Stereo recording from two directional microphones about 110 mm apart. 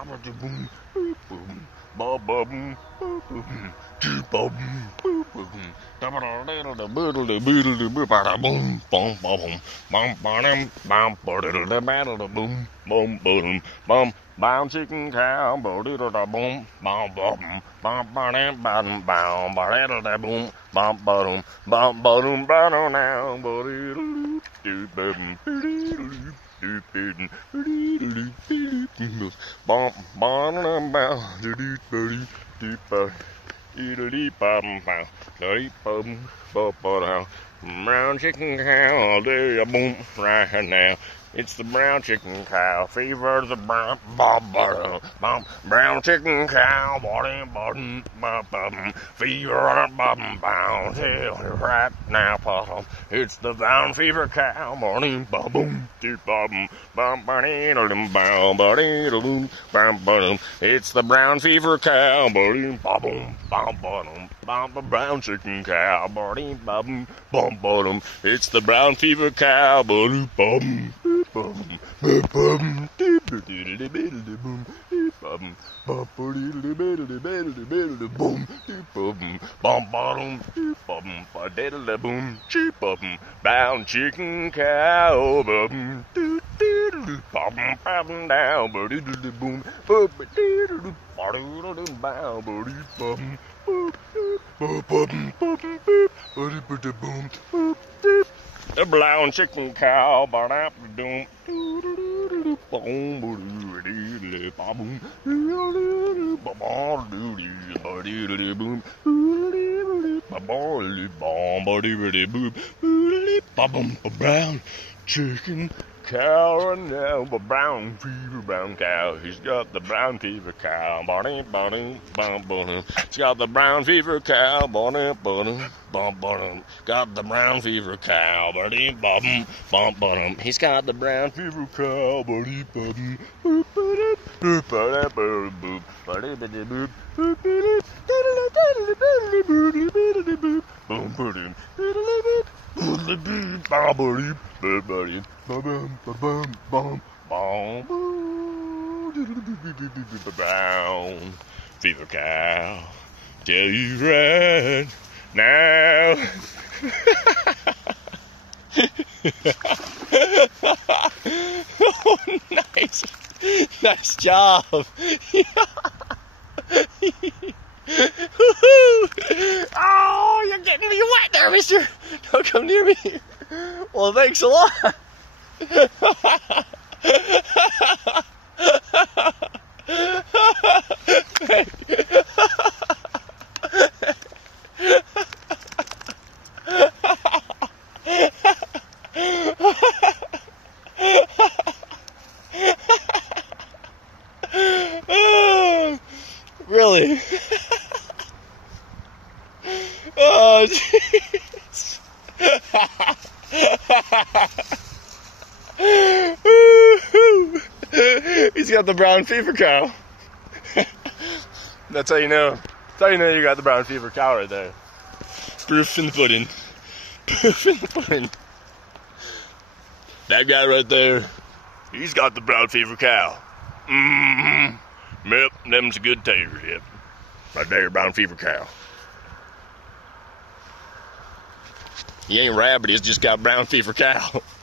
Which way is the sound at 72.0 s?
45° left (ahead or behind).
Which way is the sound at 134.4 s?
30° left (ahead or behind).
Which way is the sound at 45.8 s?
10° left (ahead or behind).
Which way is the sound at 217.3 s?
75° left (ahead or behind).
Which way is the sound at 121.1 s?
55° left (ahead or behind).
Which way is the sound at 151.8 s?
90° left.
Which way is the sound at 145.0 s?
45° left (ahead or behind).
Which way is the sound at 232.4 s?
45° left (ahead or behind).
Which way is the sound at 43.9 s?
35° left (ahead or behind).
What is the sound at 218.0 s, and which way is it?
Speech, 55° left (ahead or behind).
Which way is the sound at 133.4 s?
50° left (ahead or behind).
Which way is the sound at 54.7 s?
30° left (ahead or behind).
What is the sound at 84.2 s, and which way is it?
Speech, 20° left (ahead or behind).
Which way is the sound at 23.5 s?
25° left (ahead or behind).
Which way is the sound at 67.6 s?
35° left (ahead or behind).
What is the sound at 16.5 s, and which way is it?
Speech, 90° left.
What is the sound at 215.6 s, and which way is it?
Speech, 90° left.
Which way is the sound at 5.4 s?
45° left (ahead or behind).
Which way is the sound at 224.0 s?
15° left (ahead or behind).